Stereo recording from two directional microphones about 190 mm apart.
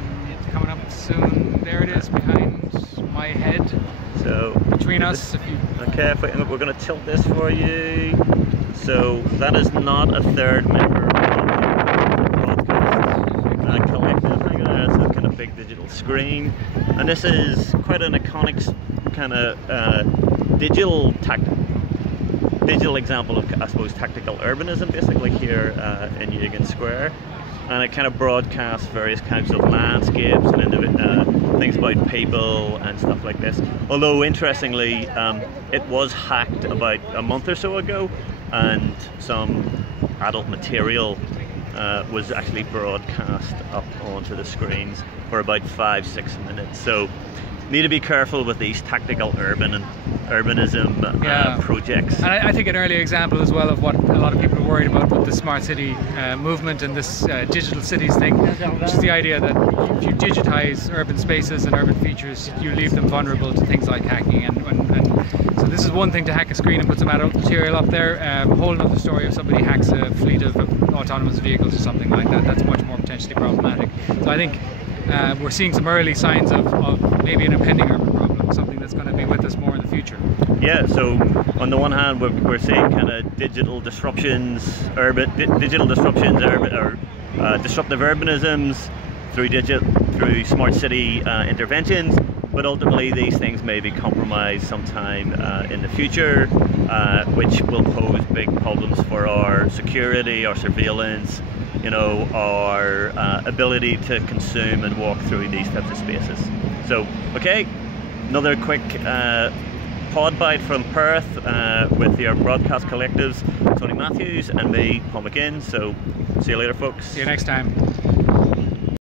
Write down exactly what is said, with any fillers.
It's coming up soon. There it is behind my head. So between us, if you okay, if we, we're going to tilt this for you. So that is not a third member of the podcast uh, collective. It's a kind of big digital screen, and this is quite an iconic kind of uh, digital tact digital example of, I suppose, tactical urbanism, basically here uh, in Egan Square. And it kind of broadcasts various kinds of landscapes and uh, things about people and stuff like this. Although, interestingly, um, it was hacked about a month or so ago, and some adult material uh, was actually broadcast up onto the screens for about five, six minutes. So, need to be careful with these tactical urban and urbanism uh, yeah. projects. And I, I think an early example as well of what a lot of people are worried about with the smart city uh, movement and this uh, digital cities thing, which is the idea that if you digitize urban spaces and urban features, you leave them vulnerable to things like hacking. And, and, and so this is one thing to hack a screen and put some adult material up there. Um, a whole other story if somebody hacks a fleet of autonomous vehicles or something like that. That's much more potentially problematic. So I think uh, we're seeing some early signs of, of maybe an impending urban problem, something that's going to be with us more in the future. Yeah, so on the one hand, we're, we're seeing kind of digital disruptions, urban di digital disruptions, urban, or uh, disruptive urbanisms through digital, through smart city uh, interventions. But ultimately, these things may be compromised sometime uh, in the future, uh, which will pose big problems for our security, our surveillance, you know, our uh, ability to consume and walk through these types of spaces. So, okay, another quick uh, pod bite from Perth uh, with your broadcast collectives, Tony Matthews and me, Paul McGinn. So, see you later, folks. See you next time.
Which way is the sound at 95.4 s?
10° right (ahead or behind).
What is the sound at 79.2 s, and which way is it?
Speech, 15° left (ahead or behind).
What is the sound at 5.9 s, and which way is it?
Speech, 15° right (ahead or behind).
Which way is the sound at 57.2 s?
20° left (ahead or behind).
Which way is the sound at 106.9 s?
10° right (ahead or behind).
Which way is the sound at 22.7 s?
15° right (ahead or behind).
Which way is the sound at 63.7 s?
20° left (ahead or behind).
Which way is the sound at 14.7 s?
15° right (ahead or behind).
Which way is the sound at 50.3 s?
10° right (ahead or behind).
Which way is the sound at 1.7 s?
15° left (ahead or behind).